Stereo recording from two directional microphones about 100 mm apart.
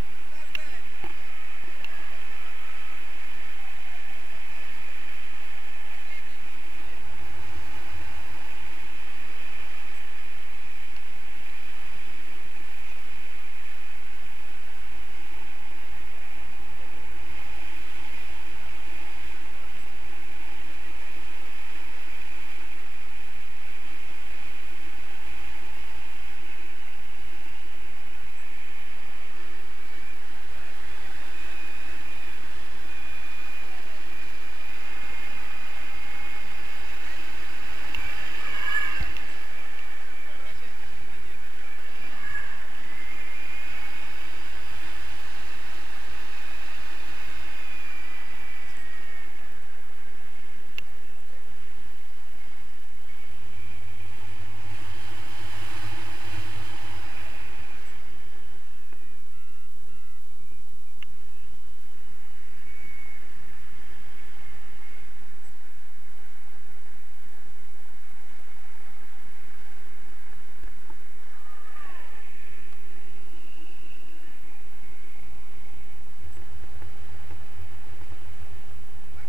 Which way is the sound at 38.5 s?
40° right (ahead or behind).